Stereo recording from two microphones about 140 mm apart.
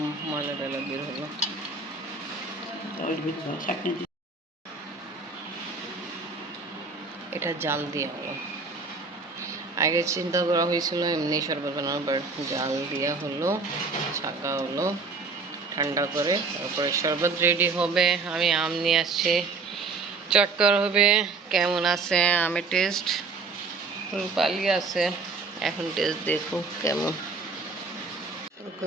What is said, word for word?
ময়লা টয়লা বের হলো। এটা জাল দিয়ে হলো। আগে চিন্তা করা হয়েছিল এমনি শরবত বানানো, বাট জাল দেওয়া হলো, ছাকা হলো ঠান্ডা করে, তারপরে শরবত রেডি হবে। আমি আম নিয়ে আসছি, চেক করা হবে কেমন আছে আমের টেস্ট। রূপালি আছে, এখন টেস্ট দেখো কেমন।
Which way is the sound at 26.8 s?
20° left (ahead or behind).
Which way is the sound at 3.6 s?
75° left (ahead or behind).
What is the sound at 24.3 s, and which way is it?
Speech, centre (ahead or behind).